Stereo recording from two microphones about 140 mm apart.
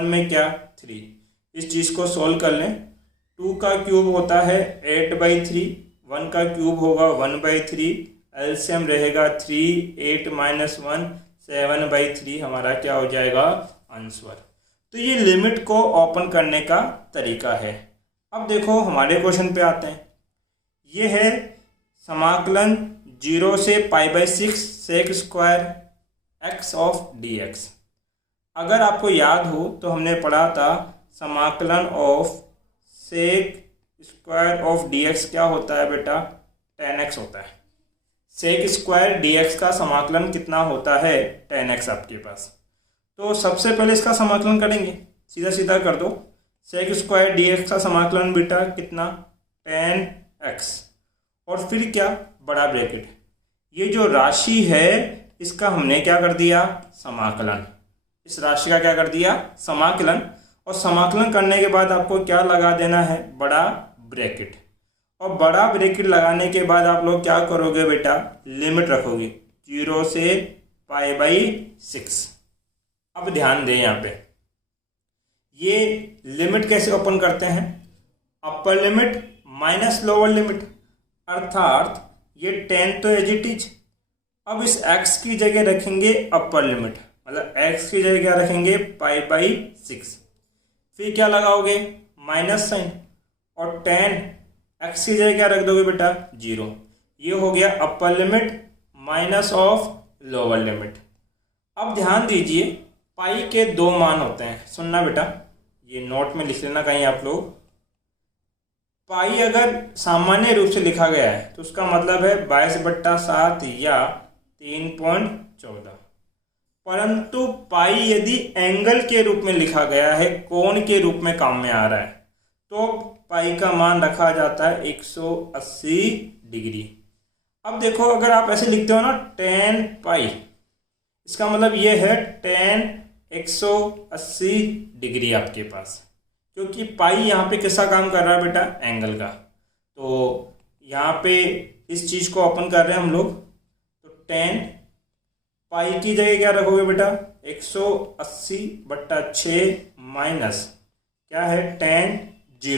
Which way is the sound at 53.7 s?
20° left (ahead or behind).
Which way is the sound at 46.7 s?
20° left (ahead or behind).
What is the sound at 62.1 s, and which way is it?
Speech, 20° left (ahead or behind).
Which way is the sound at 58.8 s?
20° left (ahead or behind).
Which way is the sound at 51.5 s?
20° left (ahead or behind).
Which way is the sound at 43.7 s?
25° left (ahead or behind).